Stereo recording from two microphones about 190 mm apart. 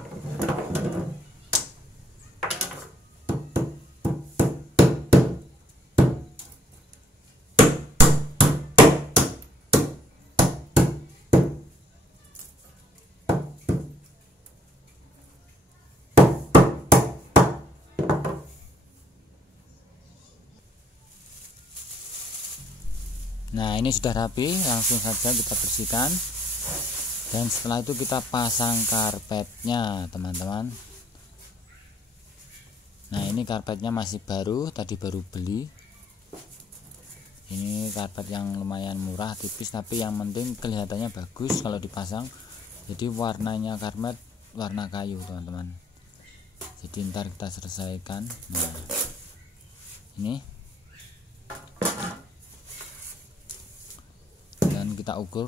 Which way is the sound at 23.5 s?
25° left (ahead or behind).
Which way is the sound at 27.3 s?
20° left (ahead or behind).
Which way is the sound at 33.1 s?
25° left (ahead or behind).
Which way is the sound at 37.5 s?
25° left (ahead or behind).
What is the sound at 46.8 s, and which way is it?
Speech, 20° left (ahead or behind).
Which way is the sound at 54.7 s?
25° left (ahead or behind).